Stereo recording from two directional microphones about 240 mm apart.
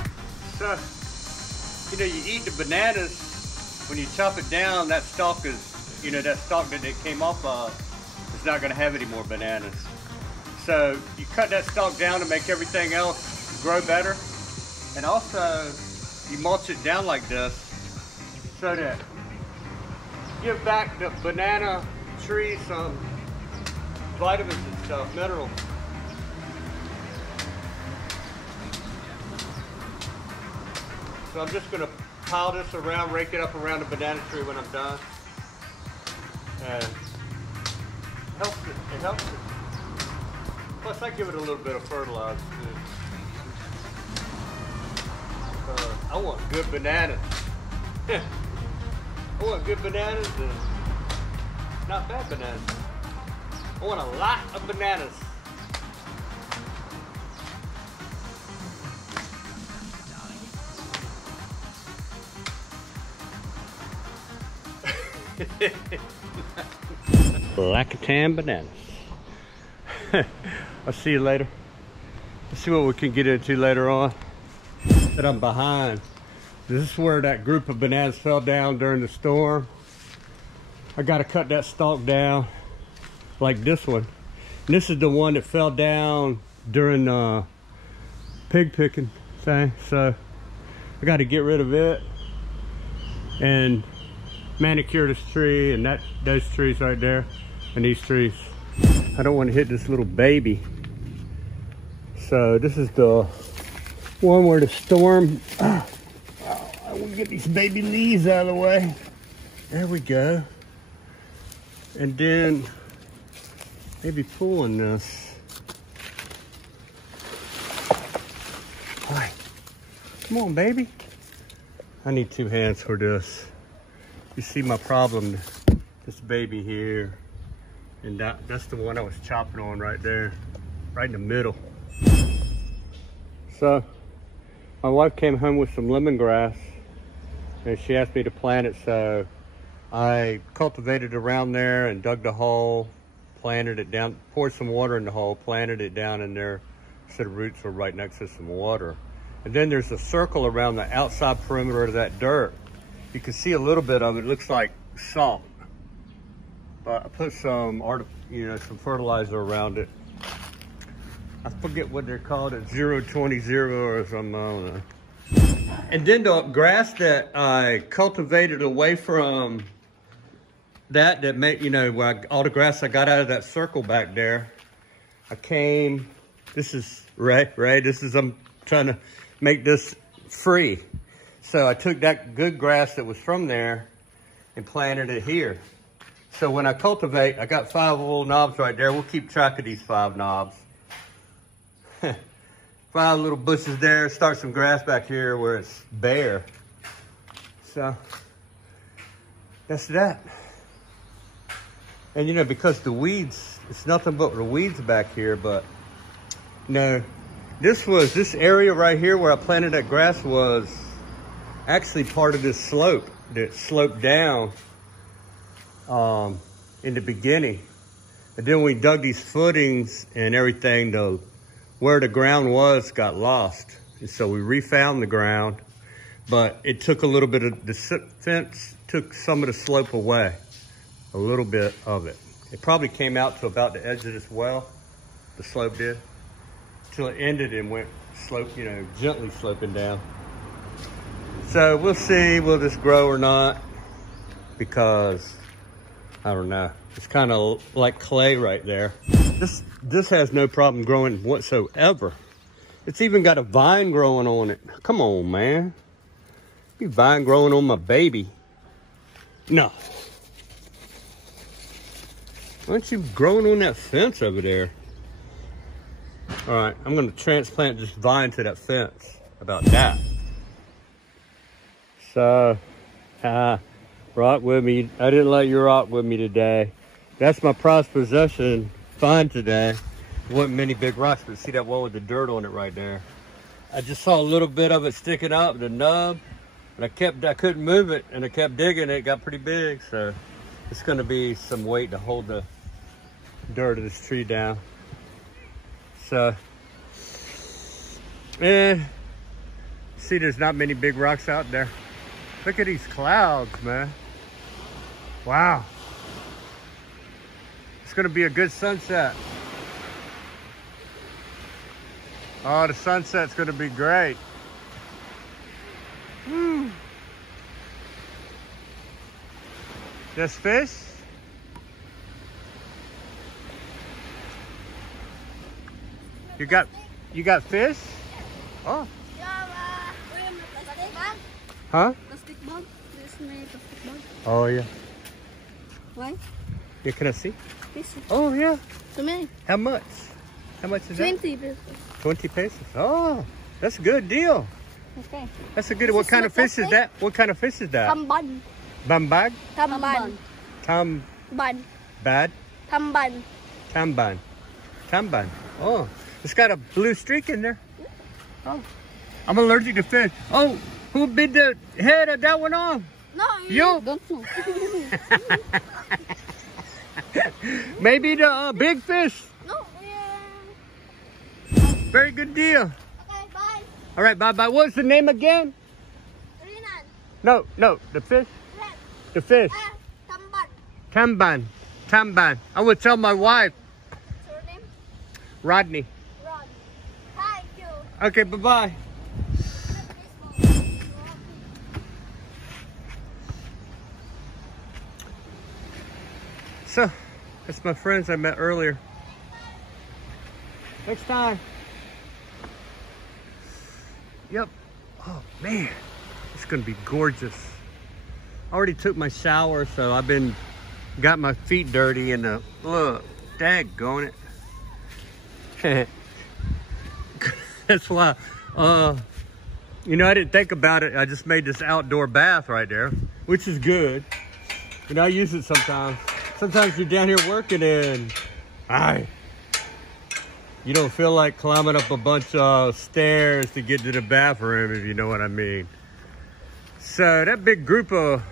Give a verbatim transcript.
So, you know, you eat the bananas, when you chop it down, that stalk is, you know, that stalk that it came off of is not going to have any more bananas. So you cut that stalk down to make everything else grow better. And also, you mulch it down like this so that you give back the banana tree some vitamins and stuff, minerals. So I'm just going to pile this around, rake it up around the banana tree when I'm done. And it helps it, it helps it. Plus I give it a little bit of fertilizer too. Uh, I want good bananas. I want good bananas and not bad bananas. I want a lot of bananas. Blackatan bananas. I'll see you later. Let's see what we can get into later on. That I'm behind. This is where that group of bananas fell down during the storm. I gotta cut that stalk down like this one. And this is the one that fell down during uh, pig picking thing. So I gotta get rid of it and manicure this tree and that those trees right there and these trees. I don't want to hit this little baby. So this is the one where the storm, oh, I will get these baby leaves out of the way. There we go. And then maybe pulling this. Hi. Come on, baby. I need two hands for this. You see my problem, this baby here, and that, that's the one I was chopping on right there, right in the middle. So my wife came home with some lemongrass and she asked me to plant it, so I cultivated around there and dug the hole, planted it down, poured some water in the hole, planted it down in there so the roots were right next to some water. And then there's a circle around the outside perimeter of that dirt. You can see a little bit of it. It looks like salt. But I put some art, you know, some fertilizer around it. I forget what they're called, at zero twenty zero or something, I don't know. And then the grass that I cultivated away from that, that made, you know, where I, all the grass I got out of that circle back there, I came, this is, Ray, Ray, this is, I'm trying to make this free. So I took that good grass that was from there and planted it here. So when I cultivate, I got five little knobs right there. We'll keep track of these five knobs. Five little bushes there, start some grass back here where it's bare. So that's that. And you know, because the weeds, it's nothing but the weeds back here, but you know, this was, this area right here where I planted that grass was actually part of this slope that sloped down um, in the beginning. And then we dug these footings and everything, the, where the ground was got lost. And so we refound the ground, but it took a little bit of, the fence took some of the slope away, a little bit of it. It probably came out to about the edge of this well. the slope did, till it ended and went slope, you know, gently sloping down. So we'll see, will this grow or not? Because, I don't know, it's kind of like clay right there. This, this has no problem growing whatsoever. It's even got a vine growing on it. Come on, man. You vine growing on my baby. No. Why aren't you growing on that fence over there? All right, I'm gonna transplant this vine to that fence. How about that? So, uh, rock with me. I didn't let you rock with me today. That's my prized possession find today. It wasn't many big rocks, but see that one with the dirt on it right there. I just saw a little bit of it sticking up, the nub, and I kept, I couldn't move it, and I kept digging it. It got pretty big, so it's gonna be some weight to hold the dirt of this tree down. So, and see, there's not many big rocks out there. Look at these clouds, man. Wow. It's gonna be a good sunset. Oh, the sunset's gonna be great. Woo. There's fish. You got, you got fish? Oh. Huh? Plastic bag. This is plastic bag. Oh yeah. Why? Yeah, can I see? This. Oh yeah. So many. How much? How much is Twenty that? Twenty pesos. Twenty pesos. Oh, that's a good deal. Okay. That's a good. This what kind of fish plastic? is that? What kind of fish is that? Tamban. Bambag. Tamban. Tam. Ban. Bad. Tamban. Tamban. Tamban. Oh. It's got a blue streak in there. Oh, I'm allergic to fish. Oh, who bit the head of that one off? No, you don't know. Maybe the uh, big fish. No, yeah. Very good deal. Okay, bye. All right, bye bye. What's the name again? Rinan. No, no, the fish. Red. The fish. Uh, Tamban. Tamban. Tamban. I would tell my wife. What's your name? Rodney. Okay, bye-bye. So, that's my friends I met earlier. Next time. Yep. Oh, man. It's going to be gorgeous. I already took my shower, so I've been, got my feet dirty and the, look, daggone it. That's why, uh, you know, I didn't think about it. I just made this outdoor bath right there, which is good. And I use it sometimes. Sometimes you're down here working and I, you don't feel like climbing up a bunch of stairs to get to the bathroom, if you know what I mean. So that big group of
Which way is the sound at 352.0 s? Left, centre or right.
Centre.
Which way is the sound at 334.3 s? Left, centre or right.
Centre.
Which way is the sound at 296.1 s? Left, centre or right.
Centre.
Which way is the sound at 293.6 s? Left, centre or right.
Centre.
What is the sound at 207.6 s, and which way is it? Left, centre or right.
Speech, centre.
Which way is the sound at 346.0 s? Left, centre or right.
Centre.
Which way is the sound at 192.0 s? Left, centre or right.
Centre.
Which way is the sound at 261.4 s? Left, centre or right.
Centre.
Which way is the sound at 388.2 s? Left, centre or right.
Centre.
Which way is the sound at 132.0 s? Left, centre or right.
Centre.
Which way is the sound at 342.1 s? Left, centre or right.
Centre.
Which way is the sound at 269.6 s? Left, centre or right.
Centre.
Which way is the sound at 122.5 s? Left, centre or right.
Centre.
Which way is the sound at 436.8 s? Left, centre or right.
Centre.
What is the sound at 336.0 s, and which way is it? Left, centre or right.
Speech, centre.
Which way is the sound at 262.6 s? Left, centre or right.
Centre.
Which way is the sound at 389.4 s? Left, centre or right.
Centre.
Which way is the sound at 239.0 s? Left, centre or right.
Centre.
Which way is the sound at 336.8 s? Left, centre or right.
Centre.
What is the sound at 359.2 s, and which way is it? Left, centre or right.
Speech, centre.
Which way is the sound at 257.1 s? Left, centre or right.
Left.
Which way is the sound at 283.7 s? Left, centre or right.
Centre.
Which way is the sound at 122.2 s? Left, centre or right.
Left.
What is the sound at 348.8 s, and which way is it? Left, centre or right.
Speech, centre.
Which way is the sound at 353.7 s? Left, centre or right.
Centre.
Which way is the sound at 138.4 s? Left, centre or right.
Centre.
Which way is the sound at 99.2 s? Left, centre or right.
Centre.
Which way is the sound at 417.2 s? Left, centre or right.
Centre.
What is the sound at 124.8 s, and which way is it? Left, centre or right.
Speech, centre.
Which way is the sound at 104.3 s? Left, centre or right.
Centre.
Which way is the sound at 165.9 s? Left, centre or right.
Centre.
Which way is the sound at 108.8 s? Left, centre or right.
Centre.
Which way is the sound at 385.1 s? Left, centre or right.
Centre.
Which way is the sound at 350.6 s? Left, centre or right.
Centre.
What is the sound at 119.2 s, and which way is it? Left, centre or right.
Dog, centre.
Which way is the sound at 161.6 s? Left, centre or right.
Centre.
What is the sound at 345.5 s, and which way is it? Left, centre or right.
Speech, centre.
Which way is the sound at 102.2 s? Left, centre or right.
Centre.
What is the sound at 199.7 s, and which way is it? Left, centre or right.
A man's voice, centre.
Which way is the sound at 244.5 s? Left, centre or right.
Centre.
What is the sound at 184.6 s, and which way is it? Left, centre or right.
A man's voice, centre.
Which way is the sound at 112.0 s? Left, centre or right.
Left.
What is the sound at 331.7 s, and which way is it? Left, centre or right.
Speech, centre.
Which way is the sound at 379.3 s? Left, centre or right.
Centre.